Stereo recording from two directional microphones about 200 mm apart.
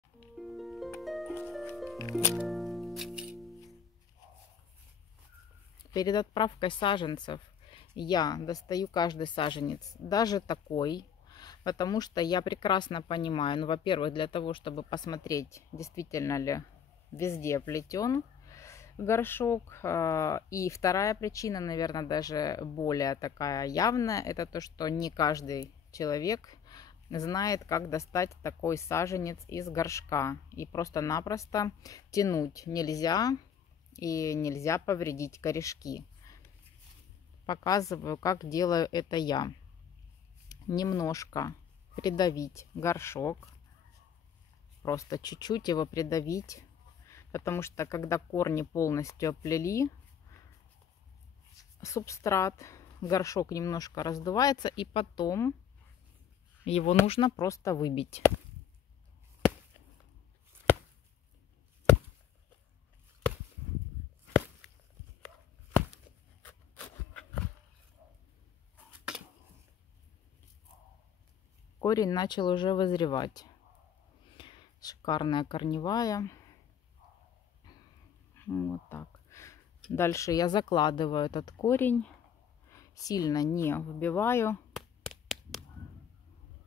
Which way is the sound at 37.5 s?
20° left (ahead or behind).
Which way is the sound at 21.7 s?
20° left (ahead or behind).